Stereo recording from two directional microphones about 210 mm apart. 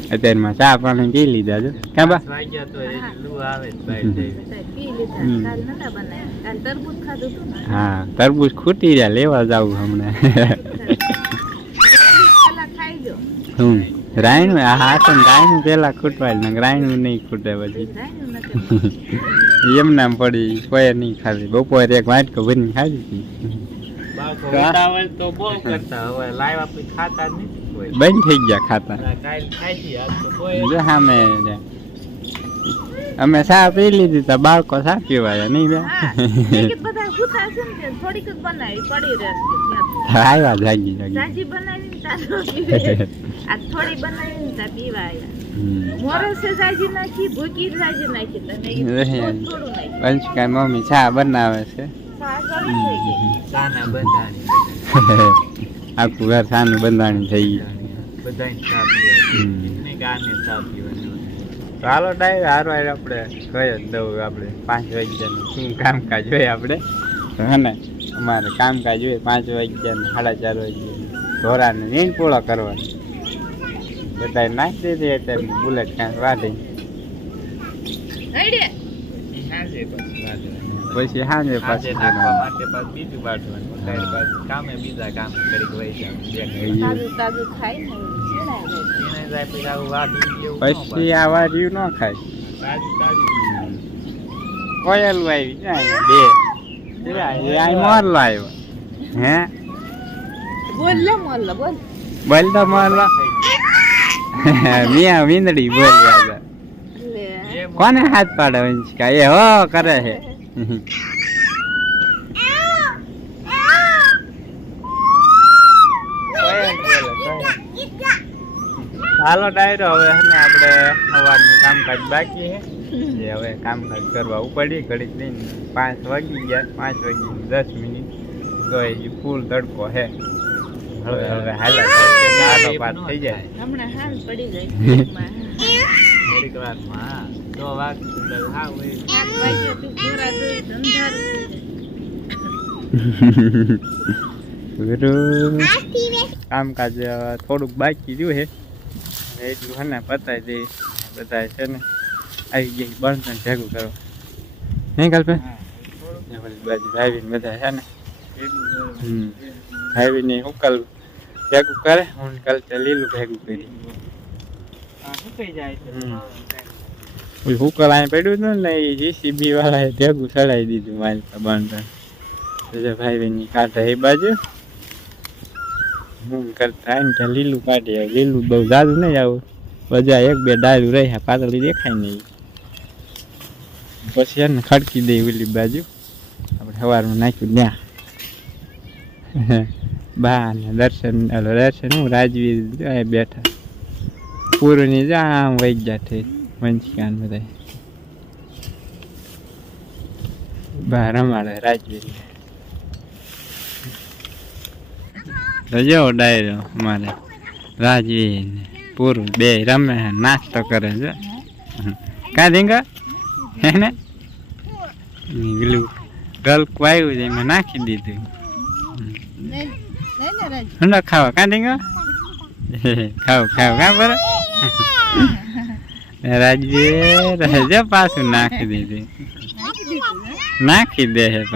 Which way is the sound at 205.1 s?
50° right (ahead or behind).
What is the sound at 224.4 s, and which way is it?
Baby cry, 10° left (ahead or behind).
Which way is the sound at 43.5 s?
10° right (ahead or behind).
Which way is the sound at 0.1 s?
10° right (ahead or behind).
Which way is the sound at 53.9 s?
15° left (ahead or behind).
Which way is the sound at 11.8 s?
30° left (ahead or behind).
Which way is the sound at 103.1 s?
15° left (ahead or behind).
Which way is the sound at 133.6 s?
35° left (ahead or behind).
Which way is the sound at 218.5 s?
45° right (ahead or behind).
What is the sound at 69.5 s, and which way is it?
Speech, 25° left (ahead or behind).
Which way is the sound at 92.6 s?
45° left (ahead or behind).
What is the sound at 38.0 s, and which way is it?
Speech, 10° right (ahead or behind).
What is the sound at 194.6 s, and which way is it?
Speech, centre (ahead or behind).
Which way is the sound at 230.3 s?
45° right (ahead or behind).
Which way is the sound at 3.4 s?
10° left (ahead or behind).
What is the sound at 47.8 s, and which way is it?
Speech, 10° right (ahead or behind).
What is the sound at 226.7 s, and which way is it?
Speech, 15° left (ahead or behind).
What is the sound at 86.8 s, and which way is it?
Speech, 20° right (ahead or behind).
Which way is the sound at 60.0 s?
10° left (ahead or behind).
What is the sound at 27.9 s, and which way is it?
Speech, 5° right (ahead or behind).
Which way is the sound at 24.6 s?
30° left (ahead or behind).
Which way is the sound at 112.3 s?
40° right (ahead or behind).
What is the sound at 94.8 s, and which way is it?
Speech, 5° left (ahead or behind).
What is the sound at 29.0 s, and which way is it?
Speech, 45° right (ahead or behind).